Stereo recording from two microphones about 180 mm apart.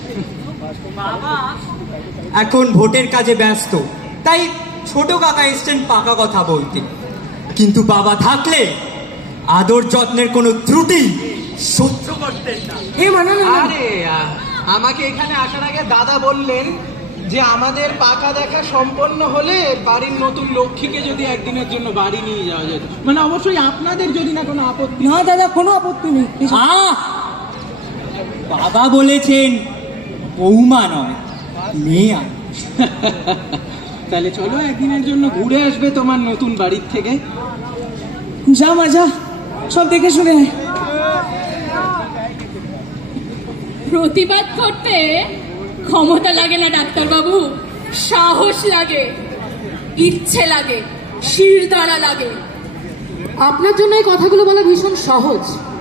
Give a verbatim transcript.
এখন ভোটের কাজে ব্যস্ত, তাই ছোট কাকা এসছেন পাকা কথা বলতে। কিন্তু বাবা থাকলে আদর যত্নের কোনো ত্রুটি সহ্য করতেন না। আরে আমাকে এখানে আসার আগে দাদা বললেন যে আমাদের পাকা দেখা সম্পন্ন হলে বাড়ির নতুন লক্ষ্মীকে যদি একদিনের জন্য বাড়ি নিয়ে যাওয়া যেত, মানে অবশ্যই আপনাদের যদি না কোনো আপত্তি। না দাদা, কোনো আপত্তি নেই। বাবা বলেছেন বৌমা নয় মেয়ে। তাহলে চলো একদিনের জন্য ঘুরে আসবে তোমার নতুন বাড়ির থেকে। যা মা যা, সব দেখে শুনে। প্রতিবাদ করতে ক্ষমতা লাগে না ডাক্তার বাবু, সাহস লাগে, ইচ্ছে লাগে, শিরদাঁড়া লাগে। আপনার জন্য এই কথাগুলো বলা ভীষণ সহজ।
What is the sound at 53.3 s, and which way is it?
A man's voice, 35° right (ahead or behind).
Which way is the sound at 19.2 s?
30° right (ahead or behind).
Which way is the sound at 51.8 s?
30° right (ahead or behind).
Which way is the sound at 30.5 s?
30° right (ahead or behind).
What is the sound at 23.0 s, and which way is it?
A man's voice, 35° right (ahead or behind).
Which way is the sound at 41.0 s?
40° left (ahead or behind).